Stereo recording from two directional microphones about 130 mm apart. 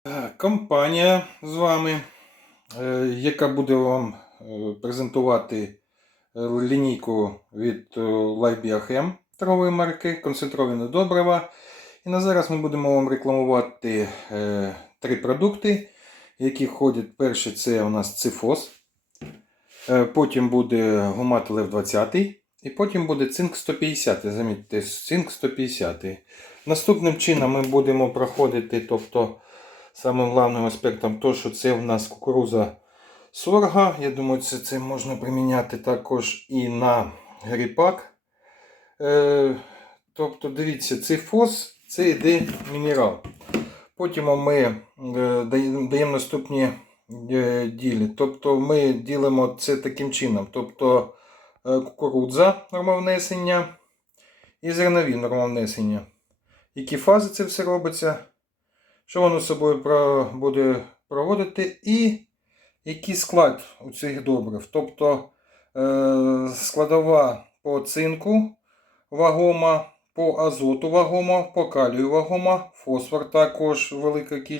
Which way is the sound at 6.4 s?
20° left (ahead or behind).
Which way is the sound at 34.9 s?
10° left (ahead or behind).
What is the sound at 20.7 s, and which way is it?
Speech, 20° left (ahead or behind).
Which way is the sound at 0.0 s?
10° left (ahead or behind).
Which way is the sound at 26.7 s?
25° left (ahead or behind).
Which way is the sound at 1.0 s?
10° left (ahead or behind).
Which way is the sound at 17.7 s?
20° left (ahead or behind).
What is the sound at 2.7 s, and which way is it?
Speech, 20° left (ahead or behind).